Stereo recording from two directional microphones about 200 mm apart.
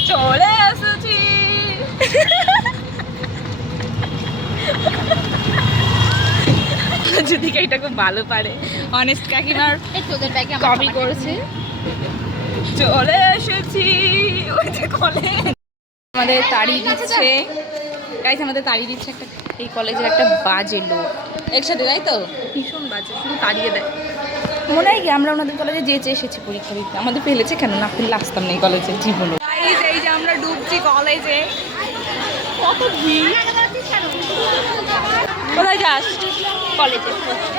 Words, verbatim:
九六四七。যদিকে এটা খুব ভালো পারে, অনেস্ট কাকিমার তোদের ব্যাগে কপি করেছে। চলে এসেছি ওই যে কলে আমাদের তাড়ি দিচ্ছে, গাইস আমাদের তাড়ি দিচ্ছে একটা এই কলেজের একটা বাজে লোক একসাথে, তাই তো ভীষণ বাজে, শুধু তাড়িয়ে দেয়। মনে হয় কি আমরা ওনাদের কলেজে যেচে এসেছি পরীক্ষা দিতে, আমাদের ফেলেছে কেন, না ফেললে আসতাম না এই কলেজের জীবনে। এই যে আমরা ডুবছি কলেজে, কত ভিড়। কোথায় যাস? কলেজে।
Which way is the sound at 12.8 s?
10° left (ahead or behind).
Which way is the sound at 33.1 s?
35° right (ahead or behind).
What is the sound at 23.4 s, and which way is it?
A woman's voice, 10° left (ahead or behind).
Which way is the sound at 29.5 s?
40° right (ahead or behind).